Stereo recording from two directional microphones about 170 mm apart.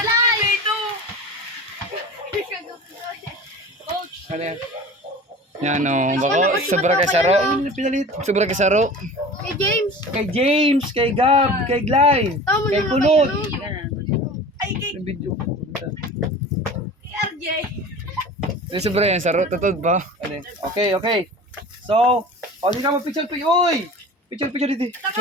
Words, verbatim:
Ito. Ano yan? Yan o, bako, sobra kay Saro. Sobra kay Saro. Kay James. Kay James, kay Gab, kay Glay, kay Kulot. Ay, kay video. Kay R J. Yan sobra yan, Saro. Tutod ba? Okay, okay. So, o, hindi ka mo picture, picture. Uy! Picture, picture dito.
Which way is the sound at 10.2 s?
35° right (ahead or behind).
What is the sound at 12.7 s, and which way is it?
Speech, 40° right (ahead or behind).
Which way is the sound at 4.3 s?
40° right (ahead or behind).